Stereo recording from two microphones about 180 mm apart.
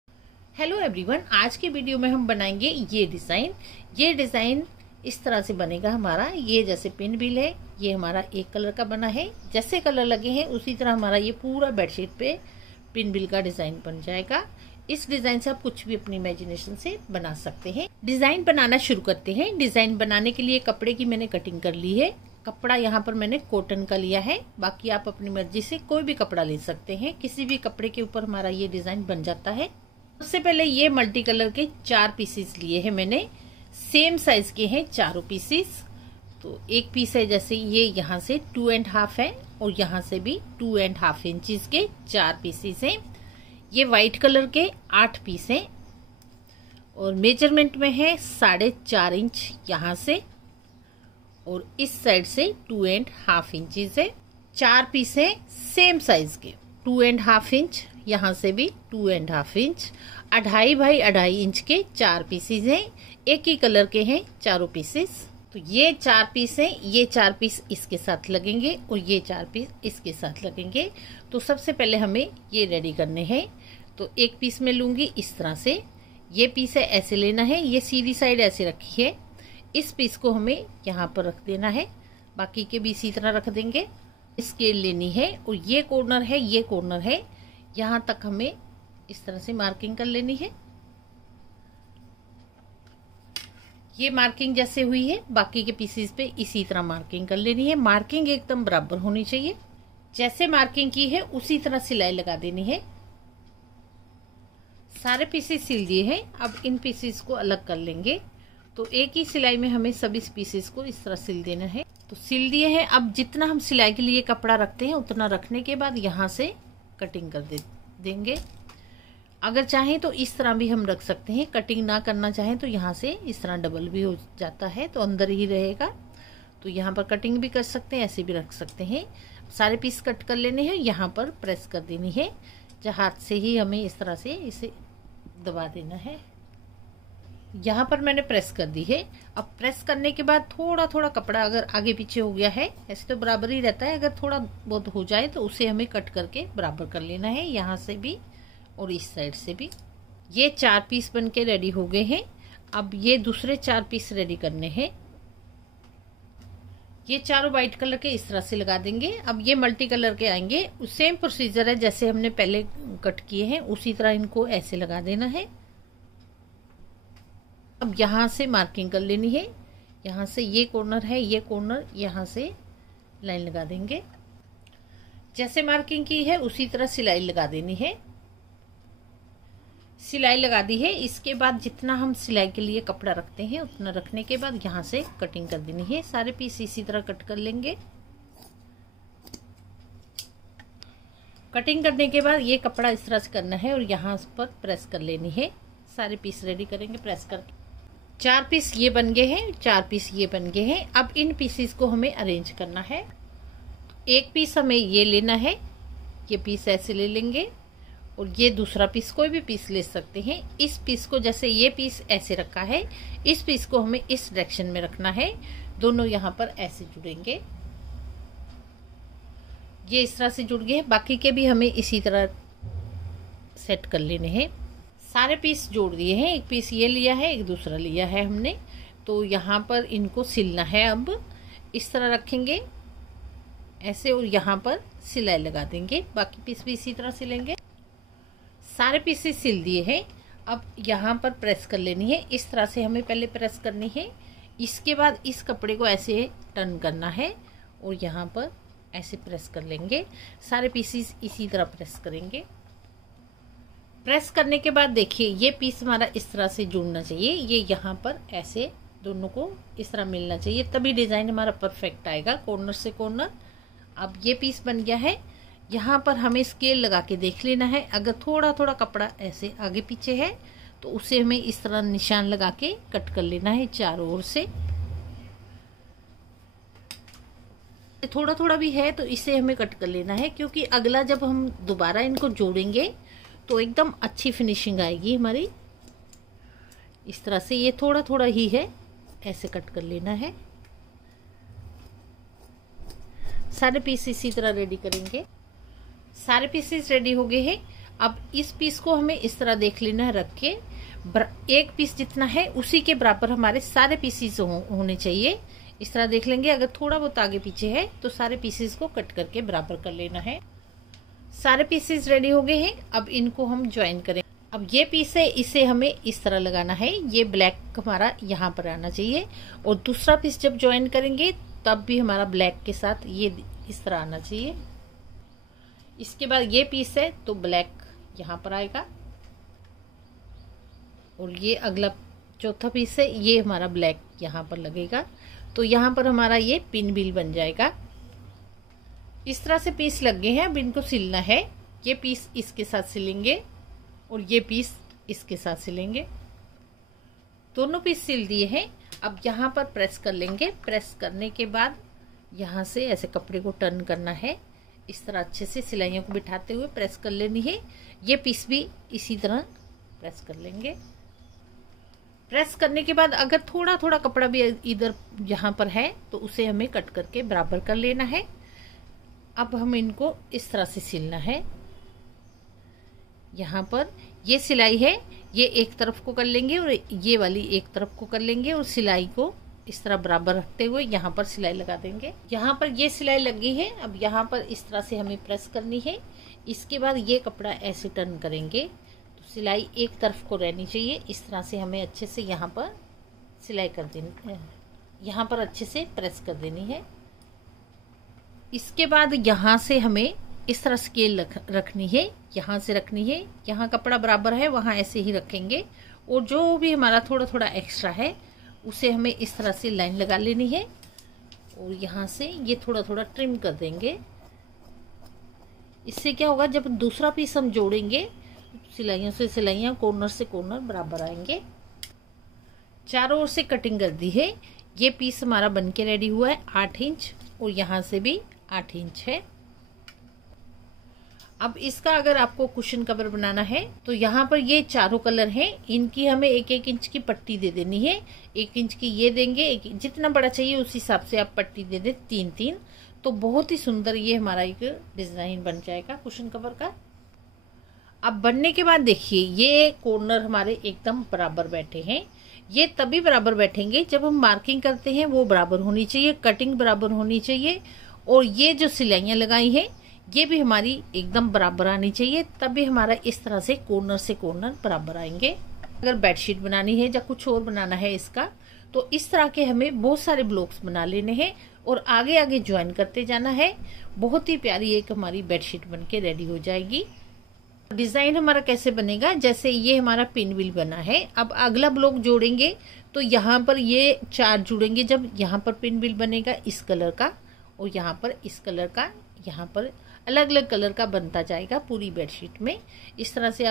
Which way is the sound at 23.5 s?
40° right (ahead or behind).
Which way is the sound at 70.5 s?
45° right (ahead or behind).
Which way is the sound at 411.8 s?
45° right (ahead or behind).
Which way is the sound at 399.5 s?
50° right (ahead or behind).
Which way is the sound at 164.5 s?
50° right (ahead or behind).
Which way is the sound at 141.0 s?
50° right (ahead or behind).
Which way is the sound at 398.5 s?
45° right (ahead or behind).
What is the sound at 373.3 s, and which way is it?
A woman's voice, 55° right (ahead or behind).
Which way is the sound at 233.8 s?
45° right (ahead or behind).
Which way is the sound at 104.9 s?
45° right (ahead or behind).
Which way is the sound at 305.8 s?
45° right (ahead or behind).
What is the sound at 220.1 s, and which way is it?
A woman's voice, 45° right (ahead or behind).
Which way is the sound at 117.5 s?
45° right (ahead or behind).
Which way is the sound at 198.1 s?
45° right (ahead or behind).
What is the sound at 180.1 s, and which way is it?
A woman's voice, 40° right (ahead or behind).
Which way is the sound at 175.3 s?
45° right (ahead or behind).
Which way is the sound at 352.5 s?
50° right (ahead or behind).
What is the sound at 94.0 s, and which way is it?
A woman's voice, 45° right (ahead or behind).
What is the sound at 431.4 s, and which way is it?
A woman's voice, 40° right (ahead or behind).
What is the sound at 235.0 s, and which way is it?
A woman's voice, 45° right (ahead or behind).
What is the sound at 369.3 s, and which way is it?
A woman's voice, 50° right (ahead or behind).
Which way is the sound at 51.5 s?
45° right (ahead or behind).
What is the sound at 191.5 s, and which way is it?
A woman's voice, 35° right (ahead or behind).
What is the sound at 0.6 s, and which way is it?
A woman's voice, 40° right (ahead or behind).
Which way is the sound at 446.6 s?
30° right (ahead or behind).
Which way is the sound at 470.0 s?
45° right (ahead or behind).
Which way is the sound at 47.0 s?
40° right (ahead or behind).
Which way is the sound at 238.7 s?
45° right (ahead or behind).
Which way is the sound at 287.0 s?
40° right (ahead or behind).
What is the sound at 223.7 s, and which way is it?
A woman's voice, 50° right (ahead or behind).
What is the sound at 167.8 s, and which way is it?
A woman's voice, 45° right (ahead or behind).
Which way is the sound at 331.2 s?
45° right (ahead or behind).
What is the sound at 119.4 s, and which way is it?
A woman's voice, 50° right (ahead or behind).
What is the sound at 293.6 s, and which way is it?
A woman's voice, 40° right (ahead or behind).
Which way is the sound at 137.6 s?
45° right (ahead or behind).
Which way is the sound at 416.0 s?
35° right (ahead or behind).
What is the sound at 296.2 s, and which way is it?
A woman's voice, 45° right (ahead or behind).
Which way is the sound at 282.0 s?
50° right (ahead or behind).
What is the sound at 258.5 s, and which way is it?
A woman's voice, 35° right (ahead or behind).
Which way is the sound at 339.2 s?
40° right (ahead or behind).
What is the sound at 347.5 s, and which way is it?
A woman's voice, 45° right (ahead or behind).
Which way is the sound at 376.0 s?
50° right (ahead or behind).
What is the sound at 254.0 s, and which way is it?
A woman's voice, 35° right (ahead or behind).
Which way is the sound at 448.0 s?
40° right (ahead or behind).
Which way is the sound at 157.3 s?
40° right (ahead or behind).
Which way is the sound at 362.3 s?
45° right (ahead or behind).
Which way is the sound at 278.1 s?
50° right (ahead or behind).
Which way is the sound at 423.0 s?
45° right (ahead or behind).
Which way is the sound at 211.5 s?
45° right (ahead or behind).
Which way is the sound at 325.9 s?
30° right (ahead or behind).